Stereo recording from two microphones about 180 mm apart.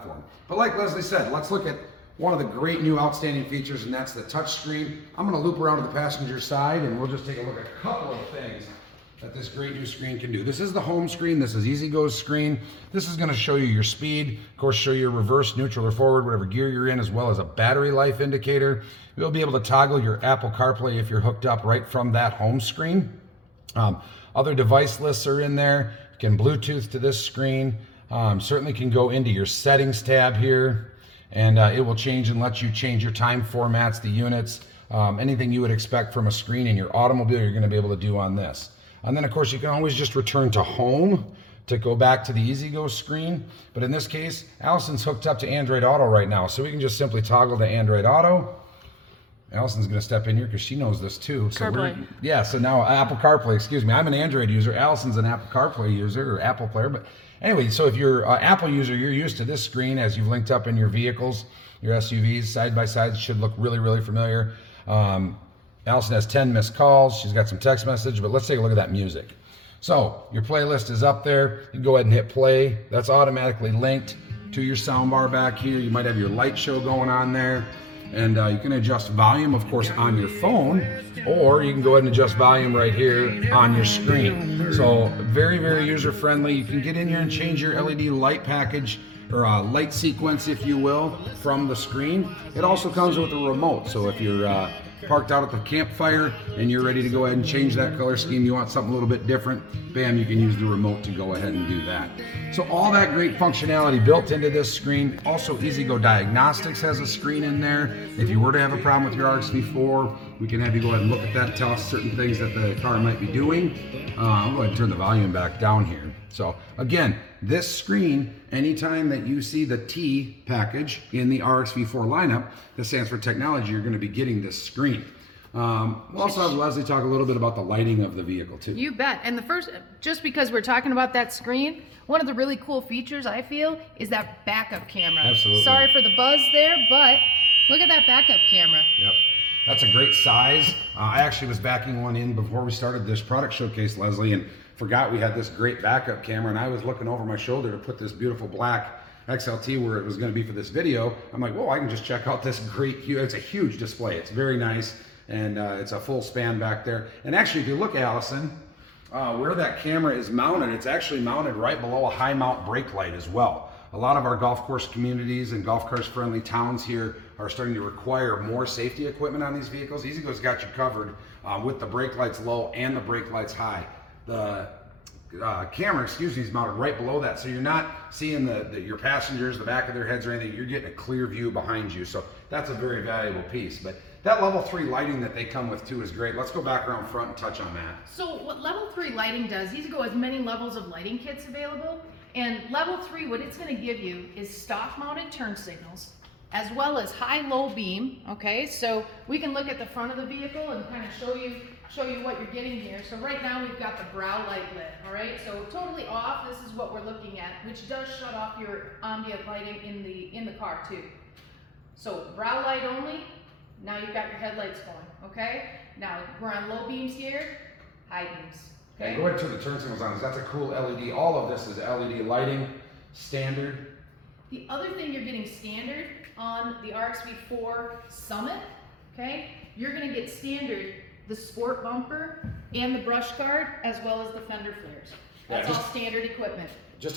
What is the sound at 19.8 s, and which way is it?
A man's voice, 35° right (ahead or behind).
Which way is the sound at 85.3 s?
45° right (ahead or behind).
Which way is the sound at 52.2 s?
30° right (ahead or behind).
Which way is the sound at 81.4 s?
40° right (ahead or behind).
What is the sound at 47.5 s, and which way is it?
Speech, 45° right (ahead or behind).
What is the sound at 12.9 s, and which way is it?
A man's voice, 35° right (ahead or behind).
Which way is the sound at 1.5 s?
20° right (ahead or behind).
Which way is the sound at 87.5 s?
40° right (ahead or behind).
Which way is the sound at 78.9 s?
40° right (ahead or behind).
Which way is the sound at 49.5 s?
30° right (ahead or behind).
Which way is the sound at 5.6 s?
25° right (ahead or behind).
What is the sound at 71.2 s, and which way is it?
Speech, 40° right (ahead or behind).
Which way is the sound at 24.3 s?
40° right (ahead or behind).